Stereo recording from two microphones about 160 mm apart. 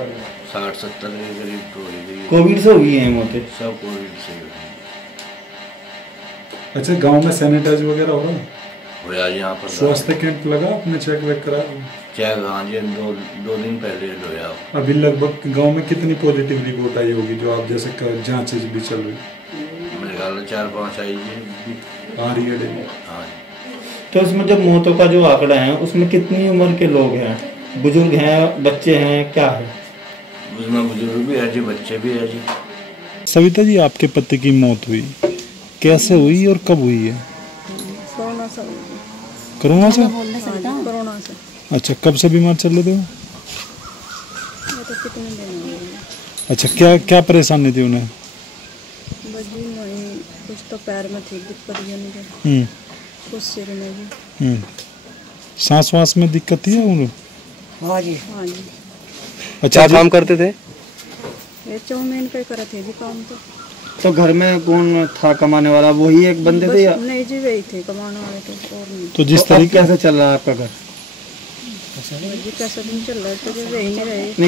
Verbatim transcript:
साठ सत्तर के करीब तो हुई। कोविड से हुई है मौतें? सब कोविड से। अच्छा, गांव में सैनिटाइज वगैरह हो रहा है? हो यार, यहाँ पर स्वास्थ्य कैंप लगा, आपने चेक वेक करा? चेक हाँ जी, दो दो दिन पहले लोया। अभी लगभग गांव में कितनी पॉजिटिव रिपोर्ट आई होगी जो आप जैसे जाँच भी चल रही? मेरे ख्याल चार पाँच आई आ रही है डेली। हाँ। तो उसमें जब मौतों का जो आंकड़ा है उसमें कितनी उम्र के लोग हैं? बुजुर्ग हैं, बच्चे हैं, क्या है उसमें? बुजुर्ग भी है जी, बच्चे भी है जी। सविता जी, आपके पति की मौत हुई, कैसे हुई और कब हुई है? कोरोना से। कोरोना से? कोरोना से। अच्छा, कब से बीमार चल रहे थे? तो कितने दिन हो गए। अच्छा, क्या क्या परेशानी थी उन्हें? कुछ तो पैर में थी दिक्कत, हम्म, कुछ सिर में भी, हम्म, सांस वास में दिक्कत थी उन्हें? हाँ जी, हाँ जी। अच्छा, काम करते थे? ये चौमेन पे करे थे जी काम। तो तो घर में कौन था कमाने वाला? वही एक बंदे थे या? नहीं जी, वही थे कमाने वाले तो, और नहीं। तो जिस तरीके से चल रहा है आपका घर? जी कैसा दिन चल रहा है तो वही नहीं रहे।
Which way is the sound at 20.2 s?
5° left (ahead or behind).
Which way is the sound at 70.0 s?
60° right (ahead or behind).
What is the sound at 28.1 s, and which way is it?
Speech, 50° right (ahead or behind).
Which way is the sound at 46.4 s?
70° left (ahead or behind).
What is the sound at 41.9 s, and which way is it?
Speech, 65° left (ahead or behind).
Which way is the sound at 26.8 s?
50° right (ahead or behind).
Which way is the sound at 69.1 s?
65° left (ahead or behind).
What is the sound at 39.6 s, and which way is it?
Speech, 60° left (ahead or behind).